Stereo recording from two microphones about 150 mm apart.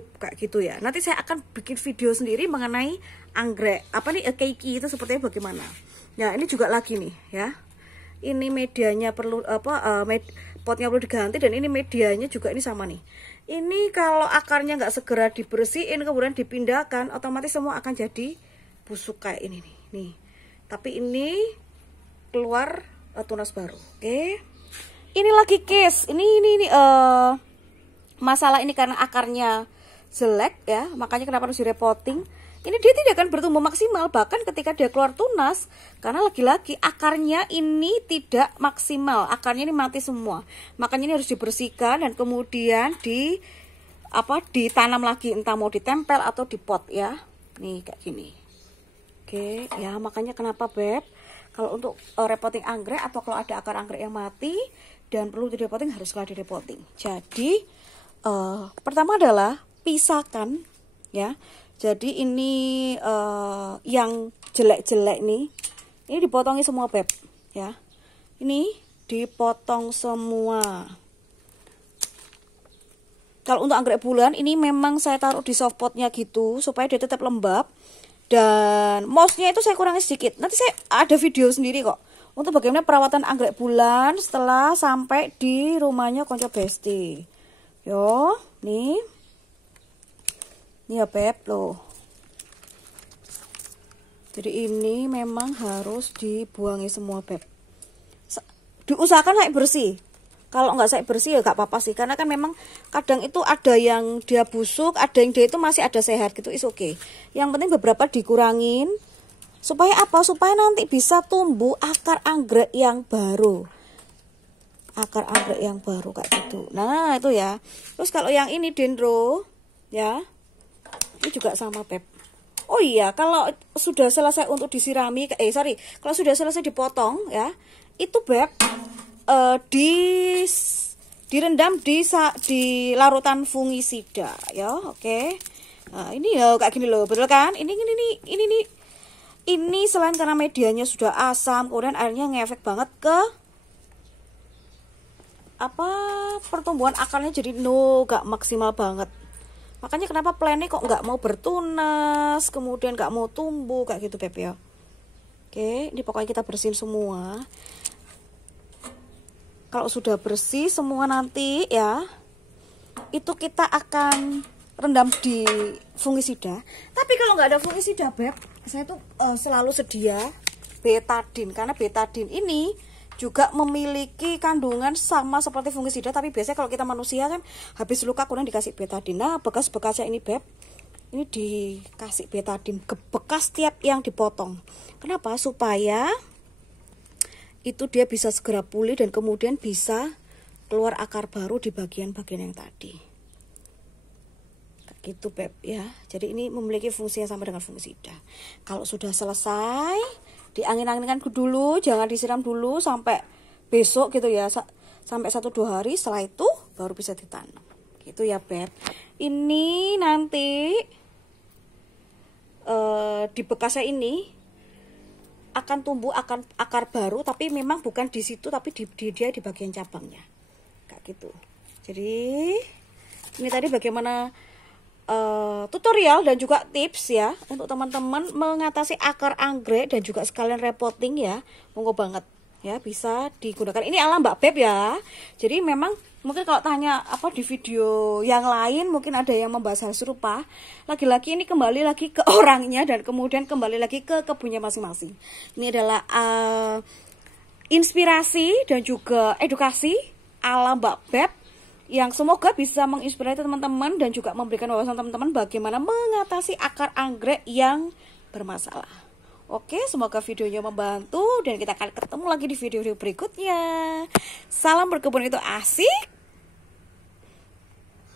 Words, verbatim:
kayak gitu ya. Nanti saya akan bikin video sendiri mengenai anggrek apa nih keiki itu sepertinya bagaimana. Nah ini juga lagi nih ya. Ini medianya perlu apa uh, med, potnya perlu diganti, dan ini medianya juga ini sama nih. Ini kalau akarnya nggak segera dibersihin kemudian dipindahkan, otomatis semua akan jadi busuk kayak ini nih. Nih. Tapi ini keluar uh, tunas baru. Oke. Ini lagi case. Ini ini ini uh, masalah ini karena akarnya jelek ya, makanya kenapa harus direpotting. Ini dia tidak akan bertumbuh maksimal bahkan ketika dia keluar tunas, karena lagi-lagi akarnya ini tidak maksimal, akarnya ini mati semua. Makanya ini harus dibersihkan dan kemudian di apa ditanam lagi, entah mau ditempel atau di pot ya. Nih kayak gini. Oke, ya makanya kenapa Beb, kalau untuk uh, repotting anggrek atau kalau ada akar anggrek yang mati dan perlu direpotting, haruslah direpotting. Jadi uh, pertama adalah pisahkan ya. Jadi ini uh, yang jelek-jelek nih, ini dipotongin semua Beb ya. Ini dipotong semua. Kalau untuk anggrek bulan ini memang saya taruh di soft potnya gitu supaya dia tetap lembab. Dan mossnya itu saya kurangi sedikit. Nanti saya ada video sendiri kok untuk bagaimana perawatan anggrek bulan setelah sampai di rumahnya Konco Besti. Yo, nih. Nih ya Beb loh. Jadi ini memang harus dibuangi semua Beb. Diusahakan saya bersih. Kalau nggak saya bersih ya nggak apa-apa sih. Karena kan memang kadang itu ada yang dia busuk, ada yang dia itu masih ada sehat gitu, is oke. Okay. Yang penting beberapa dikurangin. Supaya apa? Supaya nanti bisa tumbuh akar anggrek yang baru. Akar anggrek yang baru kayak gitu. Nah itu ya. Terus kalau yang ini dendro ya. Ini juga sama Beb. Oh iya, kalau sudah selesai untuk disirami, eh sorry, kalau sudah selesai dipotong ya, itu Beb uh, di direndam di di larutan fungisida ya, oke. Okay. Nah ini ya kayak gini loh, betul kan? Ini ini ini ini ini ini selain karena medianya sudah asam, kemudian airnya ngefek banget ke apa pertumbuhan akarnya, jadi no gak maksimal banget. Makanya kenapa plannya kok nggak mau bertunas, kemudian nggak mau tumbuh kayak gitu Beb ya. Oke, ini pokoknya kita bersihin semua. Kalau sudah bersih semua nanti ya, itu kita akan rendam di fungisida. Tapi kalau nggak ada fungisida Beb, saya tuh uh, selalu sedia betadine, karena betadine ini juga memiliki kandungan sama seperti fungisida, tapi biasanya kalau kita manusia kan habis luka kemudian dikasih betadine. Nah bekas-bekasnya ini Beb, ini dikasih betadine ke bekas tiap yang dipotong. Kenapa? Supaya itu dia bisa segera pulih dan kemudian bisa keluar akar baru di bagian-bagian yang tadi. Kayak gitu Beb ya. Jadi ini memiliki fungsi yang sama dengan fungisida. Kalau sudah selesai, diangin-anginkan dulu, jangan disiram dulu sampai besok gitu ya, sampai satu dua hari. Setelah itu baru bisa ditanam gitu ya Beb. Ini nanti uh, di bekasnya ini akan tumbuh akan akar baru, tapi memang bukan di situ, tapi di, di dia di bagian cabangnya kayak gitu. Jadi ini tadi bagaimana Uh, tutorial dan juga tips ya untuk teman-teman mengatasi akar anggrek dan juga sekalian repotting ya. Monggo banget ya, bisa digunakan. Ini ala Mbak Beb ya. Jadi memang mungkin kalau tanya apa di video yang lain mungkin ada yang membahas hal serupa. Lagi-lagi ini kembali lagi ke orangnya dan kemudian kembali lagi ke kebunnya masing-masing. Ini adalah uh, inspirasi dan juga edukasi ala Mbak Beb, yang semoga bisa menginspirasi teman-teman dan juga memberikan wawasan teman-teman bagaimana mengatasi akar anggrek yang bermasalah. Oke, semoga videonya membantu dan kita akan ketemu lagi di video-video berikutnya. Salam berkebun itu asik.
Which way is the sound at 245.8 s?
30° right (ahead or behind).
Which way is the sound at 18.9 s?
Centre (ahead or behind).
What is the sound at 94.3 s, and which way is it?
A woman's voice, 5° right (ahead or behind).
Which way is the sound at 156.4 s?
Centre (ahead or behind).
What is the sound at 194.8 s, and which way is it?
A woman's voice, 5° right (ahead or behind).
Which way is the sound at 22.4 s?
Centre (ahead or behind).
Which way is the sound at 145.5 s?
10° right (ahead or behind).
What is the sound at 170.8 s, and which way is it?
A woman's voice, 5° left (ahead or behind).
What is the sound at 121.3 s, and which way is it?
Speech, 10° right (ahead or behind).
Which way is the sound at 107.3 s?
20° right (ahead or behind).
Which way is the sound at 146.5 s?
15° right (ahead or behind).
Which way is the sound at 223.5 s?
15° right (ahead or behind).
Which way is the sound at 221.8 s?
20° right (ahead or behind).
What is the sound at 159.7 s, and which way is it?
A woman's voice, 5° left (ahead or behind).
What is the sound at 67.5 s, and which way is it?
A woman's voice, 5° right (ahead or behind).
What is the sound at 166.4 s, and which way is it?
Speech, 20° left (ahead or behind).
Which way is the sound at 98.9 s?
10° right (ahead or behind).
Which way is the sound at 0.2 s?
Centre (ahead or behind).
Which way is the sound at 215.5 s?
5° left (ahead or behind).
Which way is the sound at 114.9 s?
20° right (ahead or behind).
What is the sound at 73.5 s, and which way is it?
A woman's voice, centre (ahead or behind).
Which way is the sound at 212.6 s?
Centre (ahead or behind).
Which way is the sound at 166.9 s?
50° left (ahead or behind).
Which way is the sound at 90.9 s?
20° right (ahead or behind).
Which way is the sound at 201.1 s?
10° right (ahead or behind).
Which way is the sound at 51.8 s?
10° right (ahead or behind).